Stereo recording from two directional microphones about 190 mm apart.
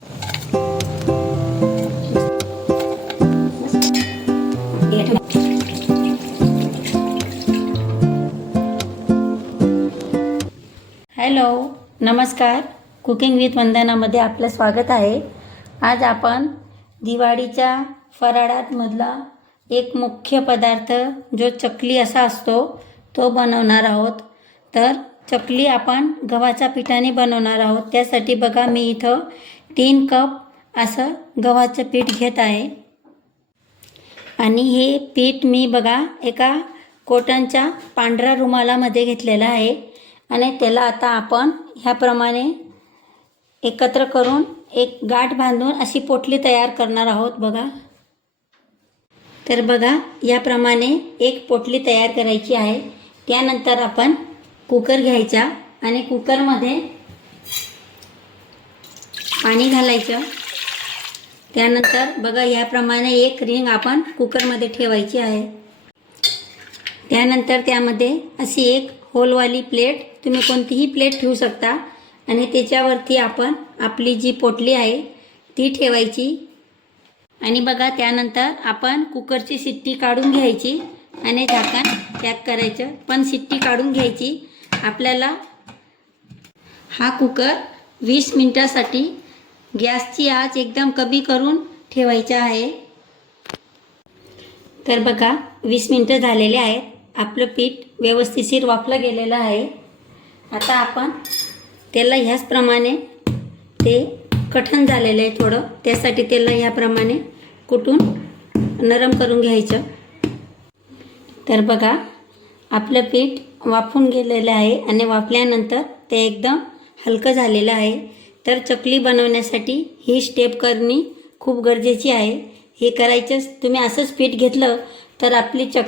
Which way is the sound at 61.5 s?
50° left (ahead or behind).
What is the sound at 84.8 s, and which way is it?
A woman's voice, 50° left (ahead or behind).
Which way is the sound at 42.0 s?
30° left (ahead or behind).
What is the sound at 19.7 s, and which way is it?
A woman's voice, 35° left (ahead or behind).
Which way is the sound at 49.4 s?
40° left (ahead or behind).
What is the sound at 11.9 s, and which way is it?
A woman's voice, 40° left (ahead or behind).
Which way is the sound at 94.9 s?
35° left (ahead or behind).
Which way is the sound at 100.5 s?
30° left (ahead or behind).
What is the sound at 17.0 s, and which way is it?
A woman's voice, 35° left (ahead or behind).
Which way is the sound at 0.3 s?
Centre (ahead or behind).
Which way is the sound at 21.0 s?
45° left (ahead or behind).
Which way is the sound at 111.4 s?
30° left (ahead or behind).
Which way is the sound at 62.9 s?
55° left (ahead or behind).